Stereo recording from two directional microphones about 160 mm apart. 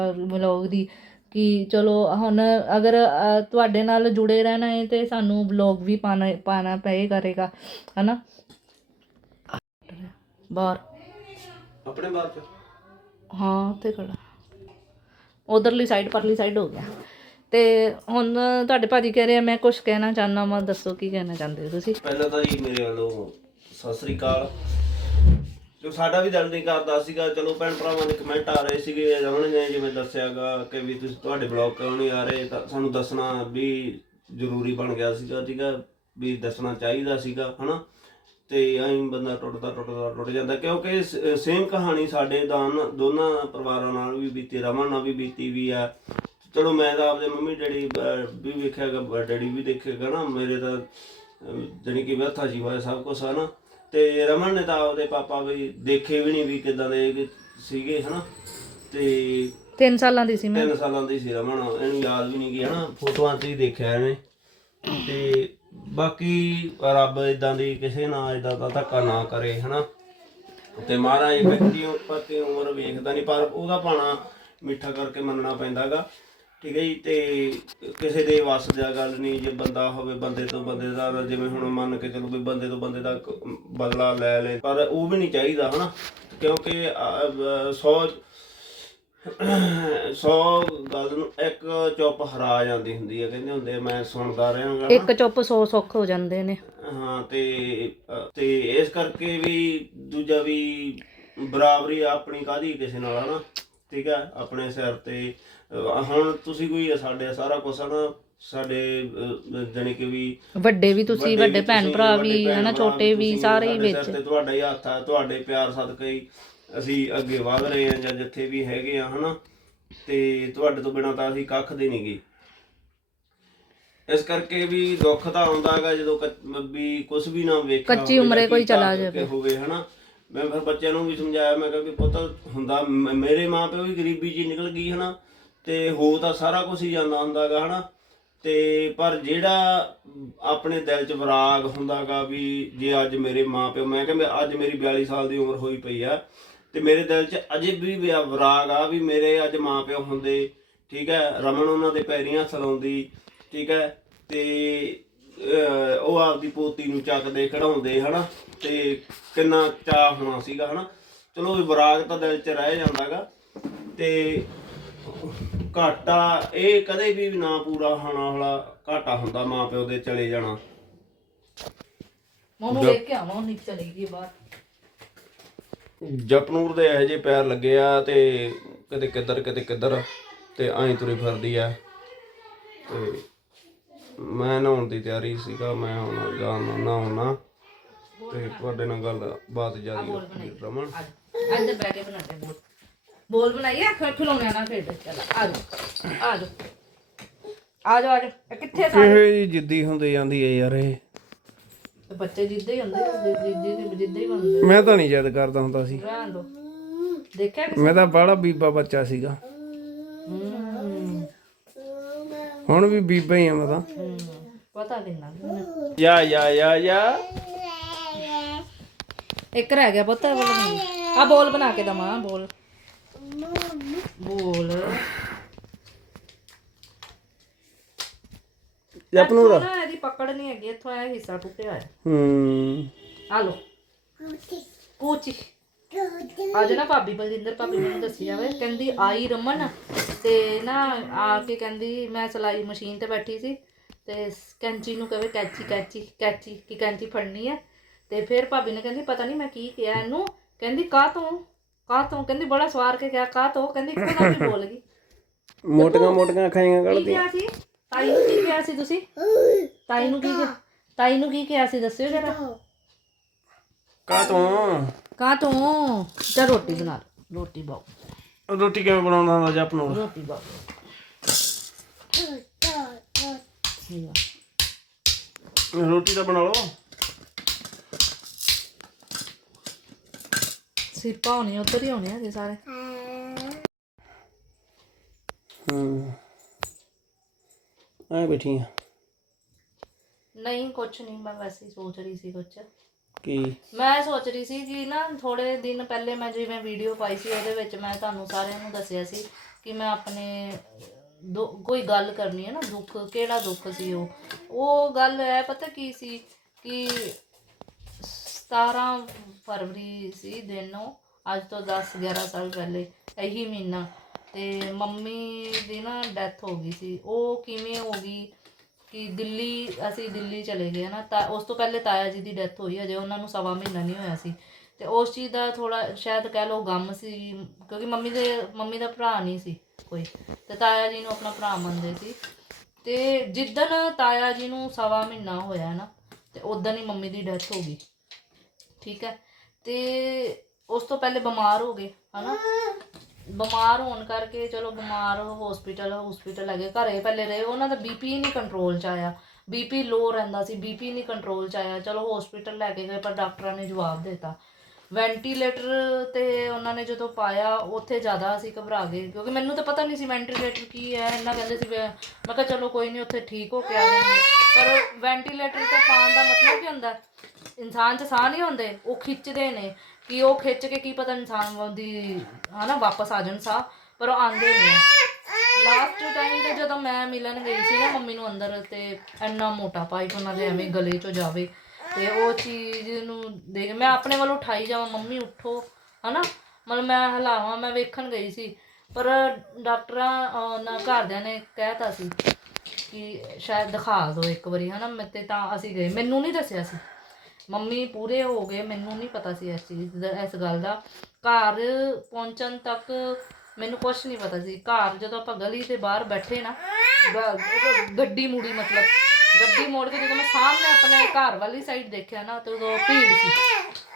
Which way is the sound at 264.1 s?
10° right (ahead or behind).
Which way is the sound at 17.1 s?
5° left (ahead or behind).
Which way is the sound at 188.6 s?
5° left (ahead or behind).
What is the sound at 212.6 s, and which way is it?
Speech, 60° right (ahead or behind).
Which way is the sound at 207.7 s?
60° right (ahead or behind).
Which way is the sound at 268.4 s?
5° right (ahead or behind).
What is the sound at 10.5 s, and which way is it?
Speech, 5° left (ahead or behind).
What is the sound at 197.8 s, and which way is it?
Speech, 5° right (ahead or behind).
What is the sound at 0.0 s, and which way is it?
Speech, 5° right (ahead or behind).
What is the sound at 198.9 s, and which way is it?
Speech, 55° right (ahead or behind).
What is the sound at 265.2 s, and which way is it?
Speech, 25° right (ahead or behind).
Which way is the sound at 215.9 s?
5° right (ahead or behind).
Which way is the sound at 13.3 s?
Centre (ahead or behind).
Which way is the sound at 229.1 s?
20° right (ahead or behind).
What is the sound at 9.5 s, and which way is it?
Whispering, 5° right (ahead or behind).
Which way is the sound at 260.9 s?
Centre (ahead or behind).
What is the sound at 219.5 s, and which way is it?
Speech, 50° right (ahead or behind).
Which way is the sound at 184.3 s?
5° left (ahead or behind).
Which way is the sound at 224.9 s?
25° right (ahead or behind).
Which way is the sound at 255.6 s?
15° right (ahead or behind).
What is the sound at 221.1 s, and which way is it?
A woman's voice, 30° right (ahead or behind).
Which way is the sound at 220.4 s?
5° right (ahead or behind).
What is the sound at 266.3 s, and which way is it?
Speech, 15° right (ahead or behind).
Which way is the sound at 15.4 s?
Centre (ahead or behind).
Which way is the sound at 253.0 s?
30° left (ahead or behind).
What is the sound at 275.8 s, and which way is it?
Speech, 10° right (ahead or behind).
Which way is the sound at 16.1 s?
25° left (ahead or behind).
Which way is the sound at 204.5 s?
60° right (ahead or behind).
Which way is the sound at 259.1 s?
Centre (ahead or behind).